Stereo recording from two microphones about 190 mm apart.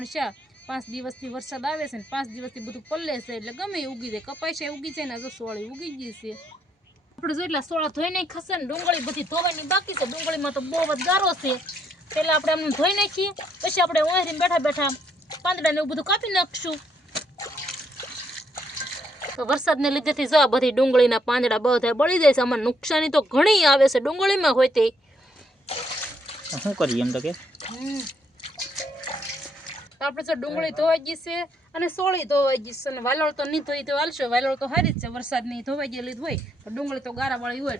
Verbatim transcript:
શા પાંચ દિવસથી વરસાદ આવે છે ને પાંચ દિવસથી બધું પલ્લે છે એટલે ગમે ઉગી જાય, કપાય ઉગી જાય ને જો સોળી ઉગી ગઈ છે આપણે જો એટલા સોળા ધોઈ નહીં ખસે ને ડુંગળી બધી ધોવાની બાકી છે, ડુંગળીમાં તો બહુ જ ગારો છે, પહેલાં આપણે આમને ધોઈ નાખીએ પછી આપણે ઓહરીને બેઠા બેઠા પાંદડા ને એવું બધું કાપી નાખશું। તો વરસાદને લીધેથી જો બધી ડુંગળીના પાંદડા બધા બળી જાય છે, આમાં નુકસાની તો ઘણી આવે છે ડુંગળીમાં હોય તે શું કરીએ એમ તો કે આપણે જો ડુંગળી ધોવાઈ ગઈ છે અને સોળી ધોવાઈ ગઈ છે અને વાલોળ તો નહીં ધોઈ તો હાલશે, વાલોળ તો સારી જ છે, વરસાદ નહીં ધોવાઈ ગયેલી હોય તો ડુંગળી તો ગારાવાળી હોય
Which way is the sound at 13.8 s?
5° left (ahead or behind).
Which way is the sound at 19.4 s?
5° right (ahead or behind).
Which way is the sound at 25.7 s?
30° left (ahead or behind).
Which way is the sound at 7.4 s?
Centre (ahead or behind).